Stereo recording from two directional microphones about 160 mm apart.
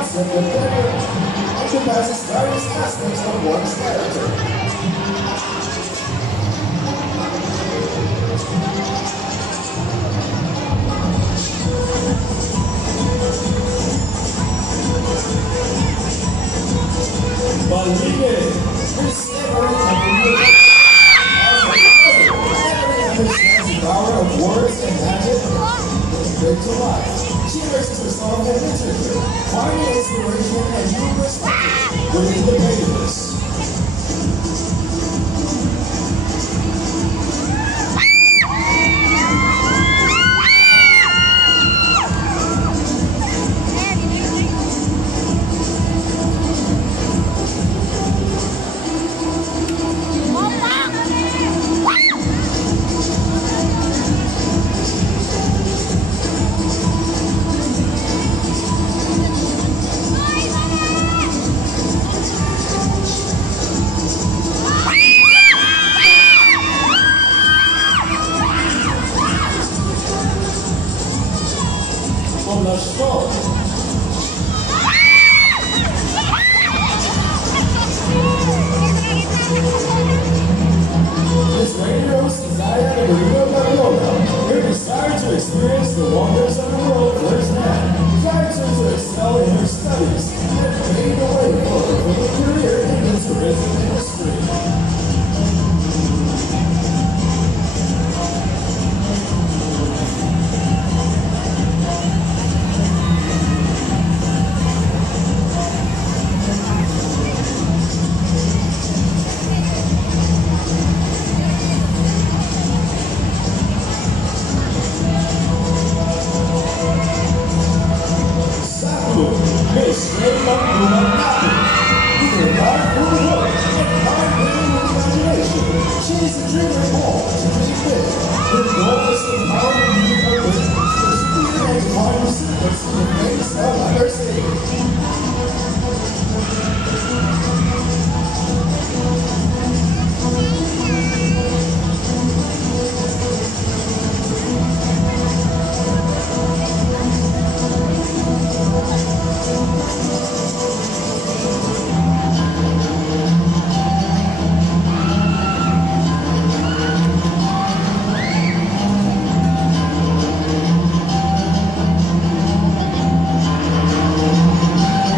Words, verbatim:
Encompasses various aspects of one's character. Believe it, discovery of the universe. Every understands the power of words and magic. Bring to life. She embraces herself and literature, finding inspiration and new perspective within the pages. Let's go. This radio's Isaiah de Rio Gabriela. Her desire to experience the wonders of the world firsthand drives her to excel in her studies and pave the way for her for a career in the tourism industry. She's a dreamer born to dream big. Her goal is to empower the universe to persevere and find resilience in the face of adversity.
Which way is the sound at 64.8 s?
10° right (ahead or behind).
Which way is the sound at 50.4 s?
25° right (ahead or behind).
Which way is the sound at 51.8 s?
25° right (ahead or behind).